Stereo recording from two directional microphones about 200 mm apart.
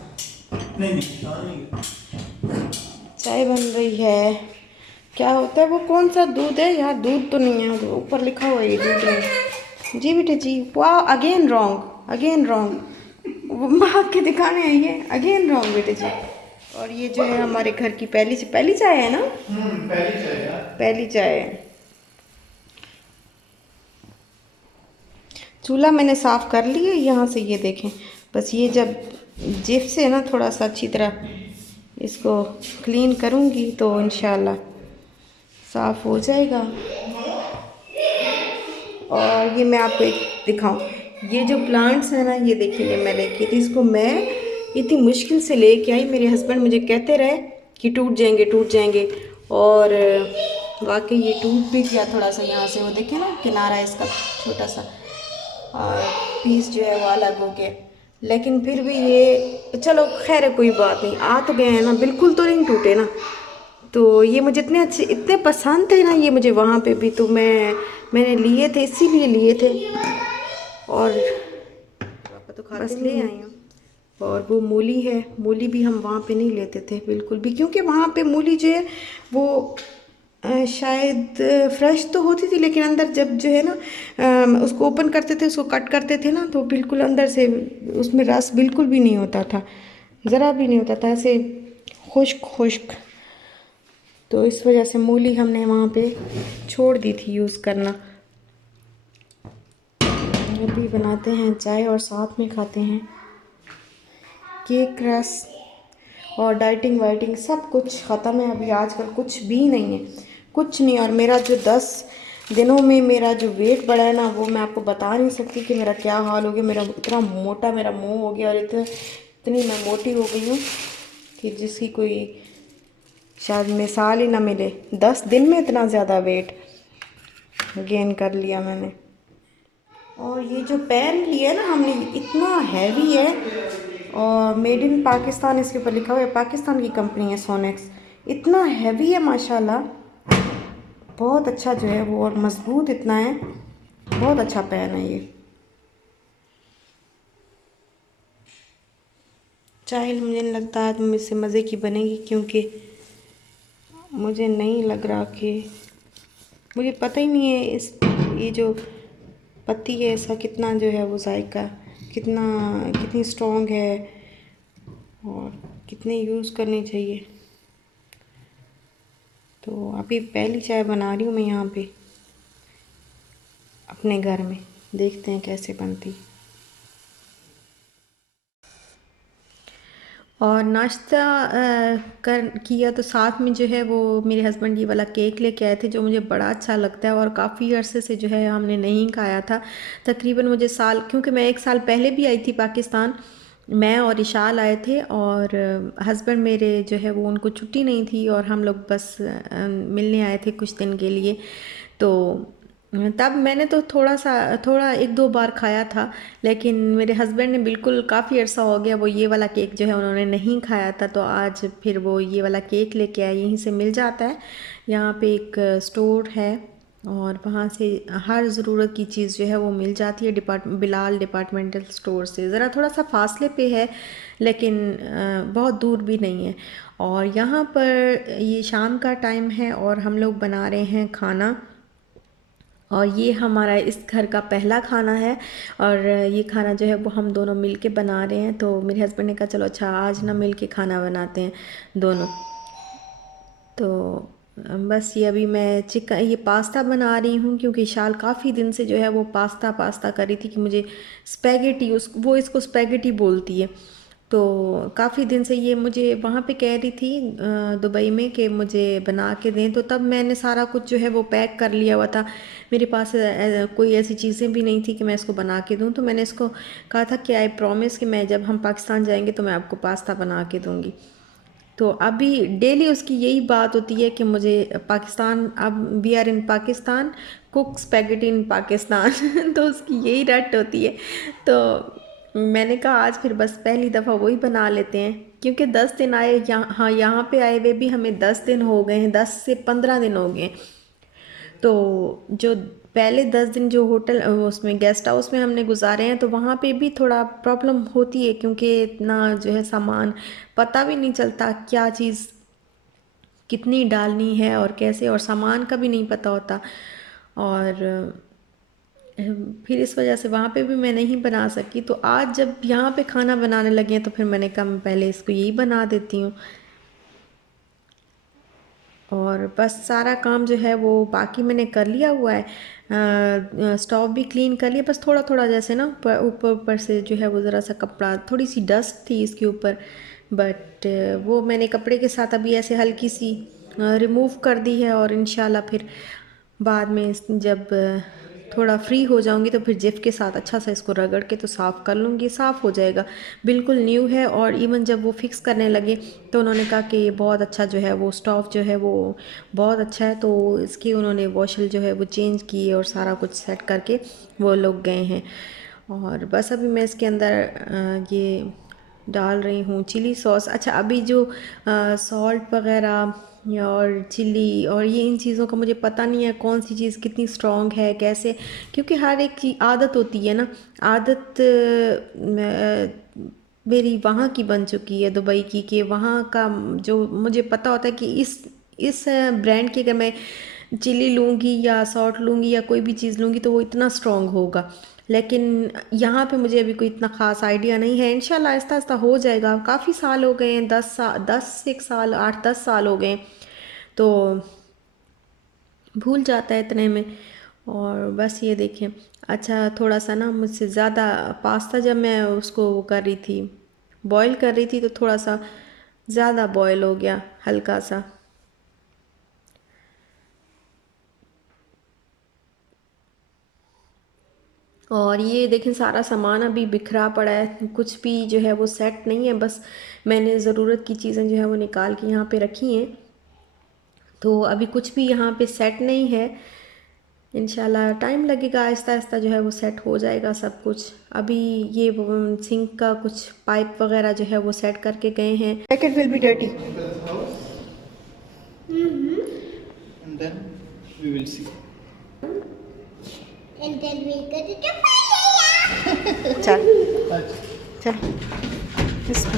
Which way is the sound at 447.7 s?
15° right (ahead or behind).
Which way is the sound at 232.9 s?
45° right (ahead or behind).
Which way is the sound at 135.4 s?
10° left (ahead or behind).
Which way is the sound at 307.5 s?
45° right (ahead or behind).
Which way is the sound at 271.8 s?
45° right (ahead or behind).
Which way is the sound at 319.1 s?
50° right (ahead or behind).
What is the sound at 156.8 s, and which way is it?
Speech, 10° left (ahead or behind).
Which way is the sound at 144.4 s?
10° left (ahead or behind).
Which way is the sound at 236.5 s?
45° right (ahead or behind).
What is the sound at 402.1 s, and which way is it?
A woman's voice, 50° right (ahead or behind).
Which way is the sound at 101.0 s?
20° left (ahead or behind).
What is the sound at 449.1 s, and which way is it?
A woman's voice, 10° right (ahead or behind).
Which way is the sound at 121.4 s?
20° left (ahead or behind).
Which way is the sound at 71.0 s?
10° left (ahead or behind).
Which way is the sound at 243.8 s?
45° right (ahead or behind).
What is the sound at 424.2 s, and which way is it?
A woman's voice, 45° right (ahead or behind).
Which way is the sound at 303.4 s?
45° right (ahead or behind).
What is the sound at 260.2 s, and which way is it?
A woman's voice, 45° right (ahead or behind).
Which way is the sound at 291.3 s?
45° right (ahead or behind).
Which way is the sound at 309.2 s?
45° right (ahead or behind).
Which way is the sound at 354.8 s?
50° right (ahead or behind).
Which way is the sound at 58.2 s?
15° left (ahead or behind).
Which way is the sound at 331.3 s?
50° right (ahead or behind).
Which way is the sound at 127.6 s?
5° left (ahead or behind).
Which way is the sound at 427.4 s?
45° right (ahead or behind).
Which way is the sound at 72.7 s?
5° left (ahead or behind).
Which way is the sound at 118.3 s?
25° left (ahead or behind).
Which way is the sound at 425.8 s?
45° right (ahead or behind).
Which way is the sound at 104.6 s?
15° left (ahead or behind).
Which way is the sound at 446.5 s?
10° right (ahead or behind).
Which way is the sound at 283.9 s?
50° right (ahead or behind).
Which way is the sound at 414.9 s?
45° right (ahead or behind).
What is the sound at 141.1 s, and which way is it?
Speech, 10° left (ahead or behind).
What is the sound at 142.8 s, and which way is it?
Speech, 10° left (ahead or behind).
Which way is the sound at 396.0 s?
50° right (ahead or behind).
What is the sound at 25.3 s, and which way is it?
A woman's voice, 5° left (ahead or behind).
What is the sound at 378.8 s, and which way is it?
A woman's voice, 50° right (ahead or behind).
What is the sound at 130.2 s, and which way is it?
A woman's voice, 15° left (ahead or behind).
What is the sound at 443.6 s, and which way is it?
A woman's voice, 50° right (ahead or behind).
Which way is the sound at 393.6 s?
50° right (ahead or behind).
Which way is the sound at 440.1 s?
55° right (ahead or behind).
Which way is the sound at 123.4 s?
10° left (ahead or behind).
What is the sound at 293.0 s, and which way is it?
Speech, 45° right (ahead or behind).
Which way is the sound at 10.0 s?
Centre (ahead or behind).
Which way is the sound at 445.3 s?
60° right (ahead or behind).